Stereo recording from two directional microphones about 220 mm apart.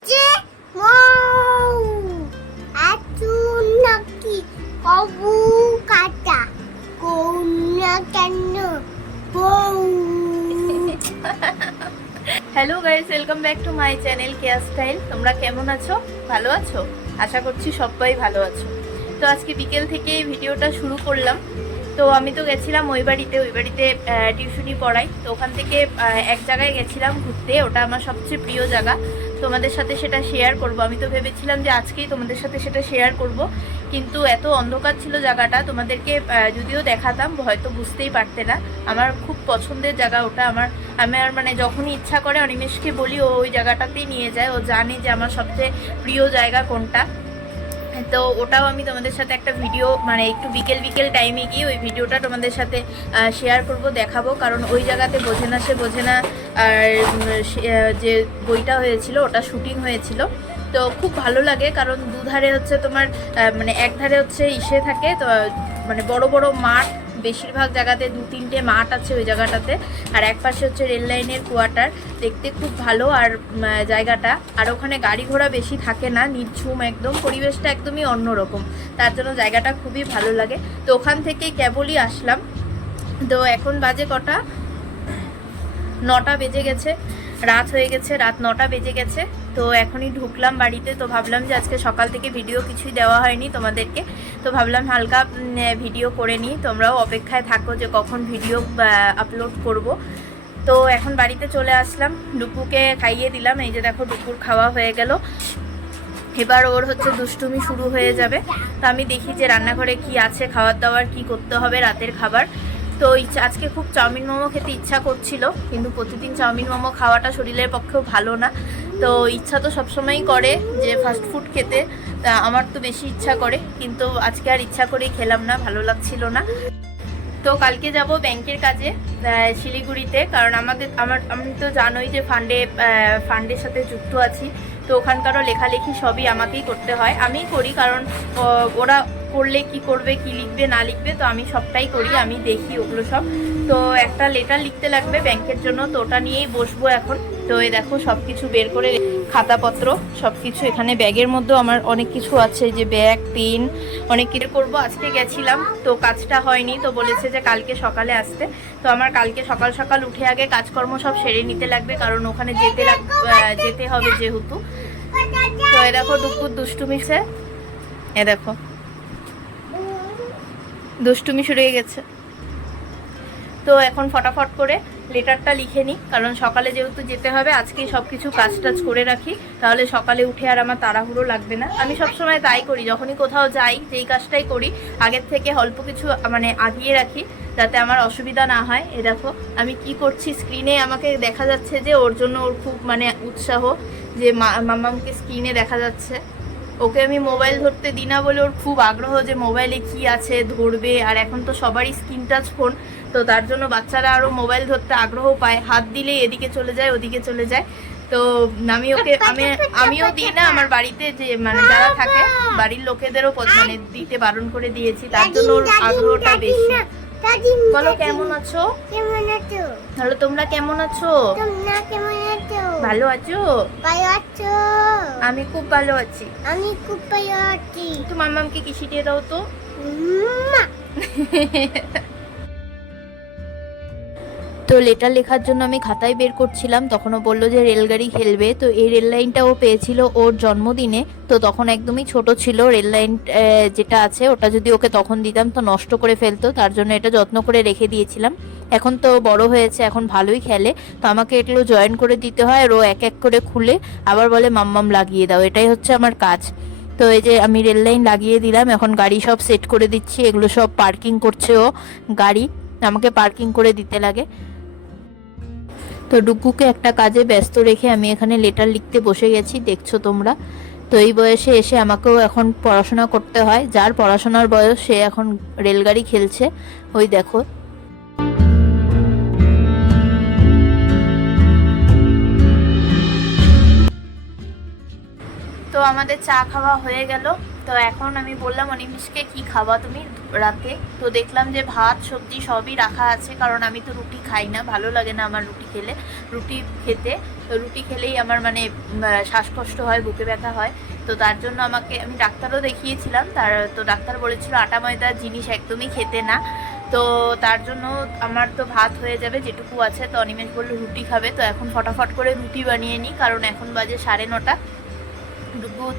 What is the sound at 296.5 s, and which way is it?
A woman's voice, 10° left (ahead or behind).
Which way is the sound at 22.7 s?
10° left (ahead or behind).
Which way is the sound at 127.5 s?
10° left (ahead or behind).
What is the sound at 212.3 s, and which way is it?
Speech, 20° left (ahead or behind).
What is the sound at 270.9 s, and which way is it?
A woman's voice, 40° left (ahead or behind).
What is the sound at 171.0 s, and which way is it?
A woman's voice, 10° left (ahead or behind).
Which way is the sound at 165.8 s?
10° left (ahead or behind).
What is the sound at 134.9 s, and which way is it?
A woman's voice, 10° left (ahead or behind).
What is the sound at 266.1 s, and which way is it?
A woman's voice, 45° left (ahead or behind).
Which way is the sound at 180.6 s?
10° left (ahead or behind).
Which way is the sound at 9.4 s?
10° left (ahead or behind).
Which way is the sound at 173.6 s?
10° left (ahead or behind).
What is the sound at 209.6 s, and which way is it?
A child's voice, 20° left (ahead or behind).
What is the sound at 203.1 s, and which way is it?
A child's voice, 10° left (ahead or behind).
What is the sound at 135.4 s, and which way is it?
A woman's voice, 5° left (ahead or behind).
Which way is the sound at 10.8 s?
5° left (ahead or behind).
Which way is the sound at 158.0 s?
10° left (ahead or behind).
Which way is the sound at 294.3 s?
5° left (ahead or behind).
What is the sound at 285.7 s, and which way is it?
A woman's voice, 5° left (ahead or behind).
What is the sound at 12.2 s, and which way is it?
A woman's voice, 10° left (ahead or behind).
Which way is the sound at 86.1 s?
5° left (ahead or behind).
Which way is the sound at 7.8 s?
10° left (ahead or behind).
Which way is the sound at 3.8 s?
10° left (ahead or behind).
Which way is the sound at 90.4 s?
10° left (ahead or behind).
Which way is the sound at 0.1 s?
15° left (ahead or behind).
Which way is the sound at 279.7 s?
Centre (ahead or behind).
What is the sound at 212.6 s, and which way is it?
A child's voice, 5° left (ahead or behind).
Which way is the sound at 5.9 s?
10° left (ahead or behind).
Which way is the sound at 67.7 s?
Centre (ahead or behind).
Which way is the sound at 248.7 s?
45° left (ahead or behind).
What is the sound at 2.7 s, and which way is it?
Music, 15° left (ahead or behind).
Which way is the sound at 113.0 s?
10° left (ahead or behind).